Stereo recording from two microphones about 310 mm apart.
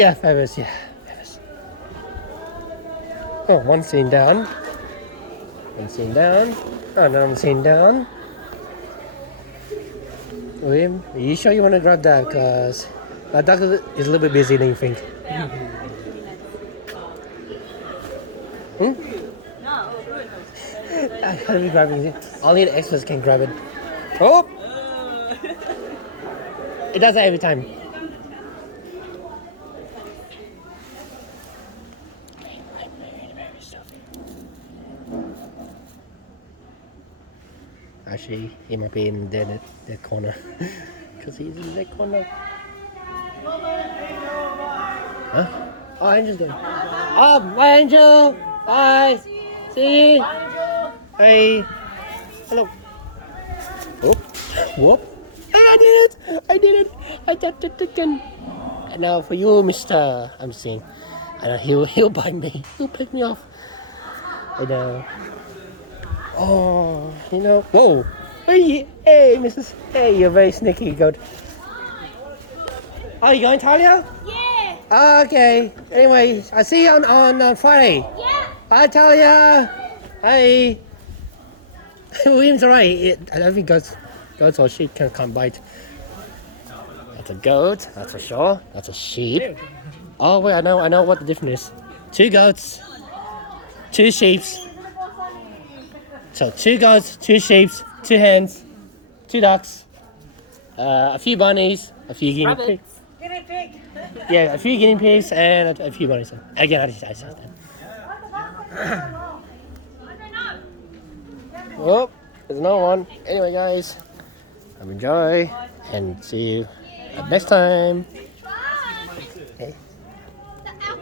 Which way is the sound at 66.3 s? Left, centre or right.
Left.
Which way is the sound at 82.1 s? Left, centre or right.
Left.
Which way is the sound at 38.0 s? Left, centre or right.
Left.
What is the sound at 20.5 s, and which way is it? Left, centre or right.
A man's voice, left.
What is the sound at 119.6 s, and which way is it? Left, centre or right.
Speech, centre.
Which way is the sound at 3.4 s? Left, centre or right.
Left.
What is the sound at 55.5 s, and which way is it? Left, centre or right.
Speech, left.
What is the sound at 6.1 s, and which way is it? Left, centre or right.
Speech, left.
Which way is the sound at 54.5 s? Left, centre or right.
Left.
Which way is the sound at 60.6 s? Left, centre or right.
Centre.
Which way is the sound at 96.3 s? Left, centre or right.
Left.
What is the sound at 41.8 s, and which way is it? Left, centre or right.
Speech, left.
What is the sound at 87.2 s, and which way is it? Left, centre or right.
Speech, left.